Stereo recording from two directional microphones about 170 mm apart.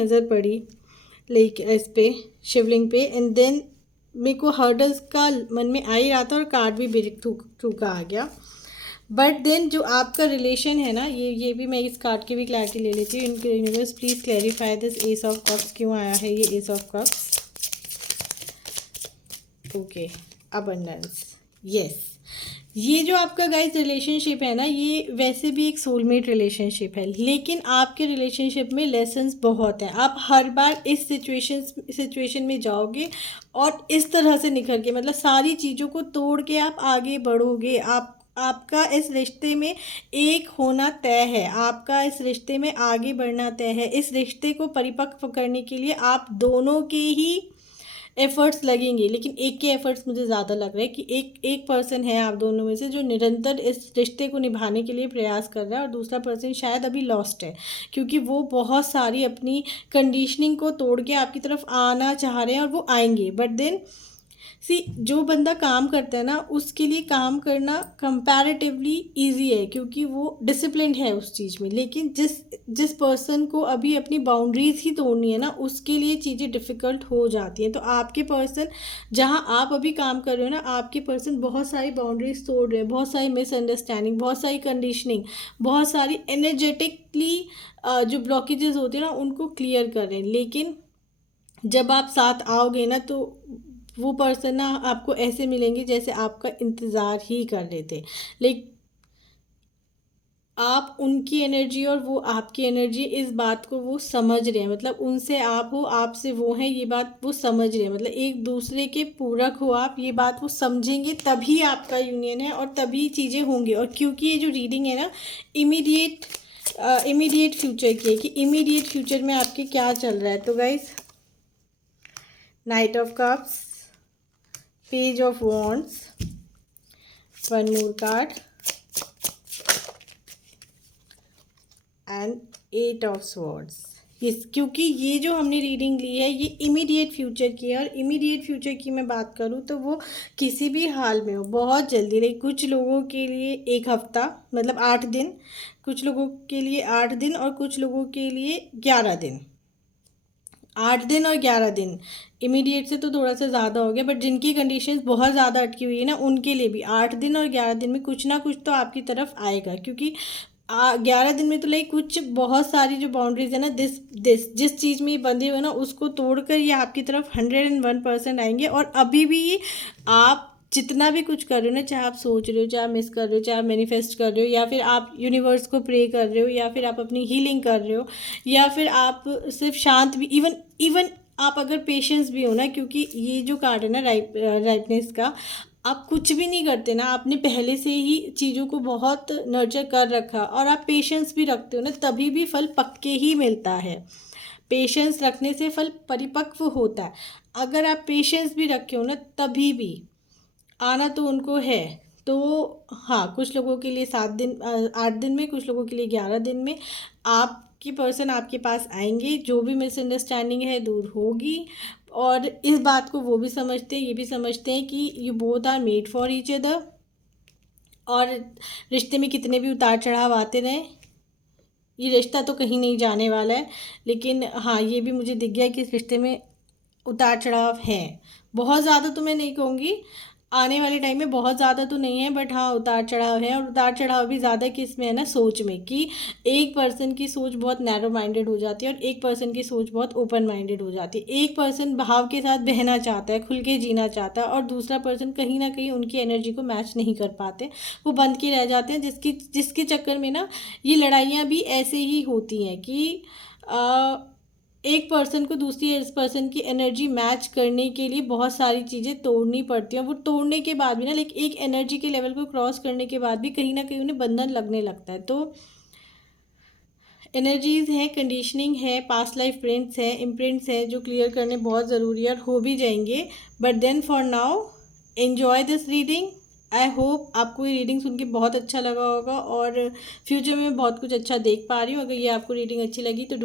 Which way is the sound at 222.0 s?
30° left (ahead or behind).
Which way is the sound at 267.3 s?
35° left (ahead or behind).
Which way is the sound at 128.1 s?
30° left (ahead or behind).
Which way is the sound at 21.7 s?
25° left (ahead or behind).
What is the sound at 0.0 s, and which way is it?
Speech, 40° left (ahead or behind).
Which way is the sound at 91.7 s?
40° left (ahead or behind).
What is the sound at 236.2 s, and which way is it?
Speech, 35° left (ahead or behind).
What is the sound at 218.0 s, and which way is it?
A woman's voice, 35° left (ahead or behind).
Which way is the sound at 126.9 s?
35° left (ahead or behind).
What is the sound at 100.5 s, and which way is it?
A woman's voice, 40° left (ahead or behind).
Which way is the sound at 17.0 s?
50° left (ahead or behind).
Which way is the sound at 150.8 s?
30° left (ahead or behind).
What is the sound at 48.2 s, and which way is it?
Speech, 35° left (ahead or behind).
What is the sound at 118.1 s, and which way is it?
Speech, 35° left (ahead or behind).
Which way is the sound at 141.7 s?
35° left (ahead or behind).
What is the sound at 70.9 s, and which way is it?
A woman's voice, 30° left (ahead or behind).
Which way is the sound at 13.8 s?
50° left (ahead or behind).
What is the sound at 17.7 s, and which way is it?
Tearing, 30° left (ahead or behind).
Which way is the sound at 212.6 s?
25° left (ahead or behind).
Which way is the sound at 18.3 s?
35° left (ahead or behind).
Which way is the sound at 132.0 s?
25° left (ahead or behind).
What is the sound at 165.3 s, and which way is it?
A woman's voice, 35° left (ahead or behind).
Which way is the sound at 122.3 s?
15° left (ahead or behind).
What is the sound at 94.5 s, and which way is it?
A woman's voice, 35° left (ahead or behind).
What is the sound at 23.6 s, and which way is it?
A woman's voice, 35° left (ahead or behind).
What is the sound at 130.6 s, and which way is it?
Biting, 30° left (ahead or behind).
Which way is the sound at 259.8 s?
35° left (ahead or behind).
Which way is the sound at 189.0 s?
30° left (ahead or behind).